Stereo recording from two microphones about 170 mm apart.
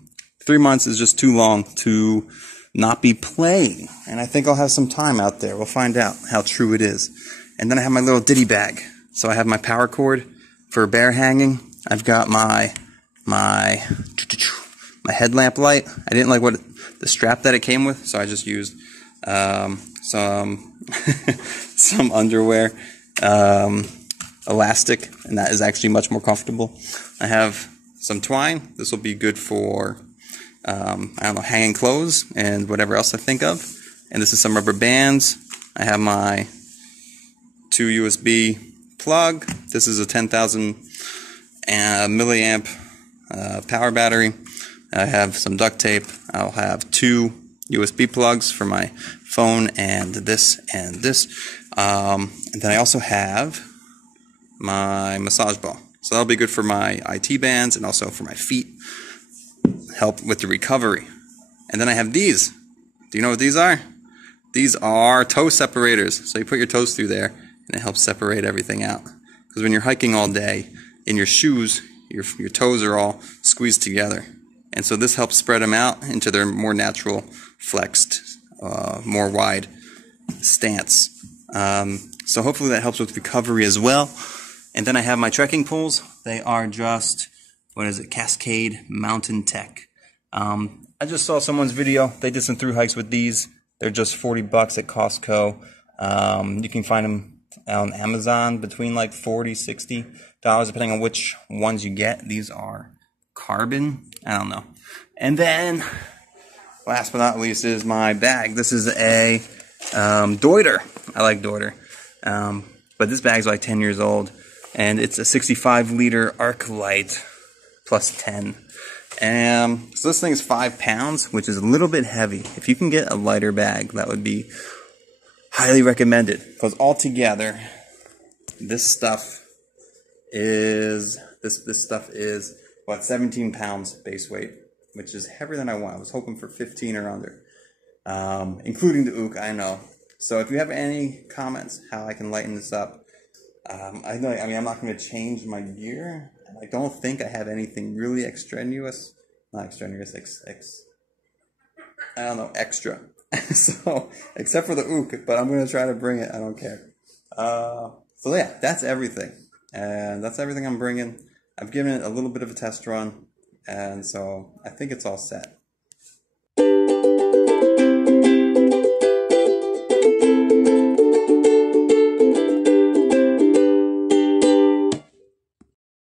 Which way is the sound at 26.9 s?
15° left (ahead or behind).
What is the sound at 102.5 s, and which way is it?
Speech, 20° right (ahead or behind).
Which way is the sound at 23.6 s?
15° left (ahead or behind).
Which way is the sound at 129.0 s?
15° left (ahead or behind).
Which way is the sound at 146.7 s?
10° left (ahead or behind).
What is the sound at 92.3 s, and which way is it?
Speech, 35° left (ahead or behind).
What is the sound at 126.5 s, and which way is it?
Speech, 20° right (ahead or behind).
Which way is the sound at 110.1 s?
20° left (ahead or behind).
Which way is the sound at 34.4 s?
Centre (ahead or behind).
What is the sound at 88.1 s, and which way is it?
Speech, centre (ahead or behind).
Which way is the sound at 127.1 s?
Centre (ahead or behind).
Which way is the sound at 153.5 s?
20° left (ahead or behind).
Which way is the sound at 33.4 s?
Centre (ahead or behind).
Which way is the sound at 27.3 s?
Centre (ahead or behind).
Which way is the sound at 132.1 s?
15° left (ahead or behind).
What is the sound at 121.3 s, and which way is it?
Speech, 15° left (ahead or behind).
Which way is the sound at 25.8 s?
35° left (ahead or behind).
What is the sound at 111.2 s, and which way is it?
Speech, centre (ahead or behind).